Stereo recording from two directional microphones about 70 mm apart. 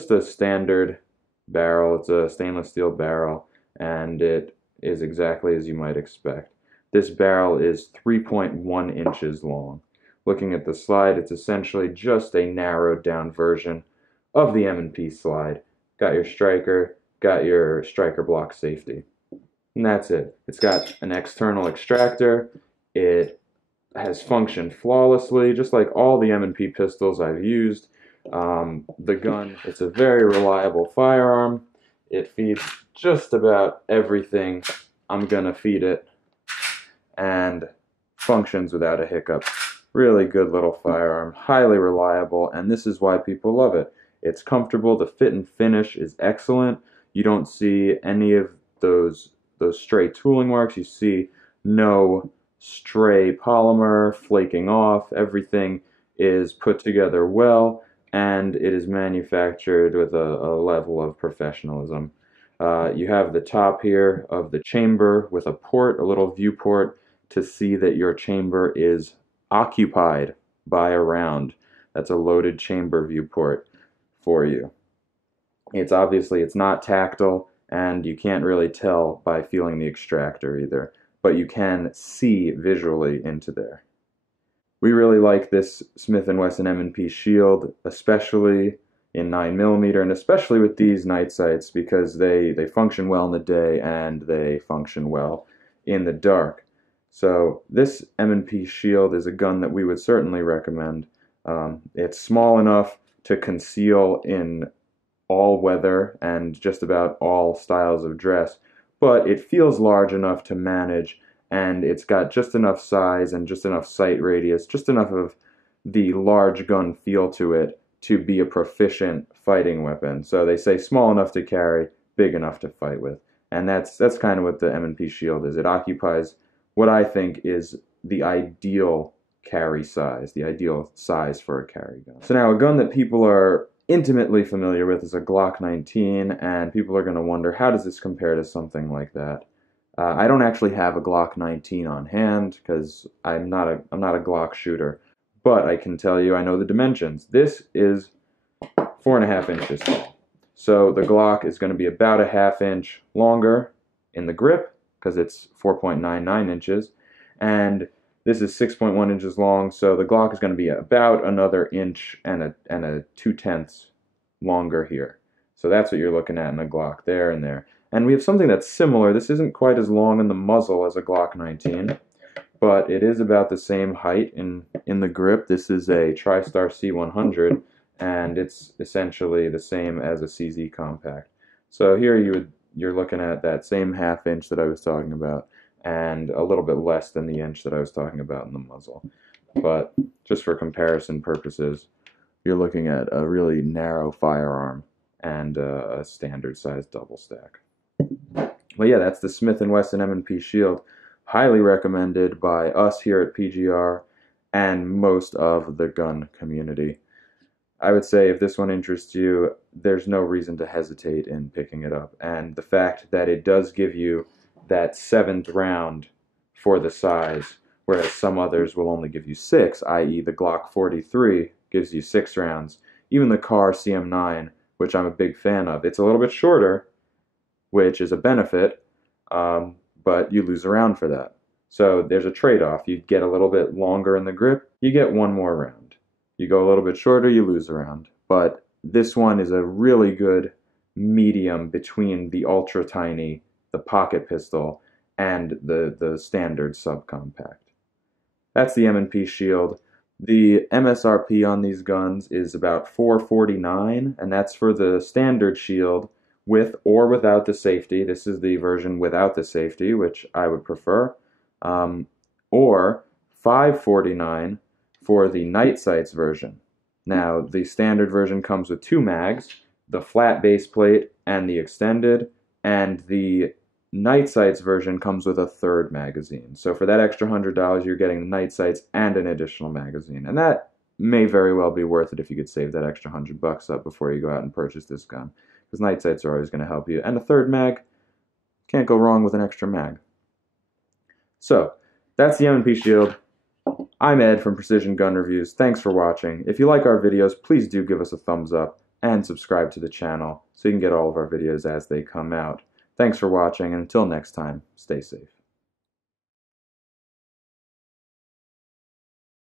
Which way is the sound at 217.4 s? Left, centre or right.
Left.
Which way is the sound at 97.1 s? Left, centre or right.
Left.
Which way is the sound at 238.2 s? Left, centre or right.
Left.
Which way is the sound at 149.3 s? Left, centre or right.
Centre.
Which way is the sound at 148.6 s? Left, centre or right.
Centre.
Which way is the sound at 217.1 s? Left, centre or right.
Centre.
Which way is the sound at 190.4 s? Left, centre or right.
Left.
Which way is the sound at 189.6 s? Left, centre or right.
Left.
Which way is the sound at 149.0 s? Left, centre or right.
Left.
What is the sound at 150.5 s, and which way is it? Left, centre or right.
Speech, left.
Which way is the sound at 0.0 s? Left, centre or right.
Left.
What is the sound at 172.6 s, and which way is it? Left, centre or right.
Speech, left.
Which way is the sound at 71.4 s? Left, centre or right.
Left.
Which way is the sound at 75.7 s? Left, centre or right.
Left.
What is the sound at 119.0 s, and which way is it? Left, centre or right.
Speech, left.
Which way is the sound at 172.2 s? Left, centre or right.
Left.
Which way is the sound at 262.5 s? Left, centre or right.
Left.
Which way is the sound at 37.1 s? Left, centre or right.
Left.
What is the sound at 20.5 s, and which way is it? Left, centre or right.
Speech, centre.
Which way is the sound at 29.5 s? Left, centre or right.
Centre.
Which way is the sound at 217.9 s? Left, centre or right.
Left.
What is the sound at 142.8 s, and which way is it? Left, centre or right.
Speech, left.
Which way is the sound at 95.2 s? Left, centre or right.
Left.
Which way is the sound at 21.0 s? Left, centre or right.
Left.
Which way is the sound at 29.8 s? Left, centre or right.
Centre.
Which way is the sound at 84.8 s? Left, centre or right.
Left.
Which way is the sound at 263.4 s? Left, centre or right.
Left.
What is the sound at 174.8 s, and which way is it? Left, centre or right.
Speech, left.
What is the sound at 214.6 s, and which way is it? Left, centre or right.
Speech, left.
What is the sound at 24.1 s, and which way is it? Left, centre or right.
Speech, left.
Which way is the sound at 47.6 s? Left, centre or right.
Left.